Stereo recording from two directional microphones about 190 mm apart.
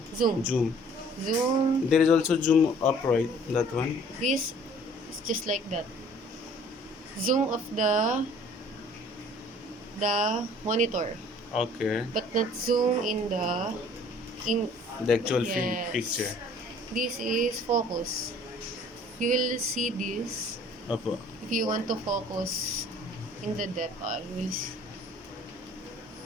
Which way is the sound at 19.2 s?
45° right (ahead or behind).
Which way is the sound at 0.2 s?
50° right (ahead or behind).